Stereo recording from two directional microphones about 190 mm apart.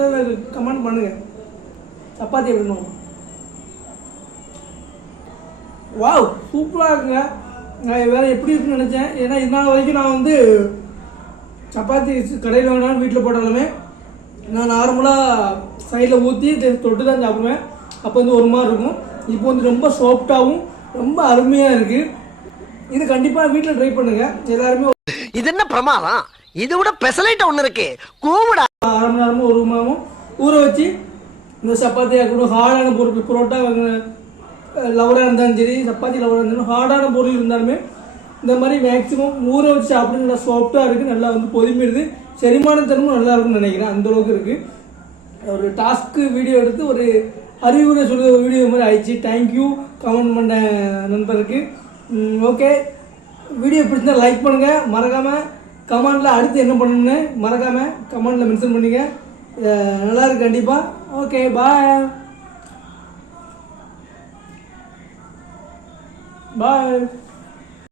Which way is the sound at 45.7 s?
35° left (ahead or behind).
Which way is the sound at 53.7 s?
35° left (ahead or behind).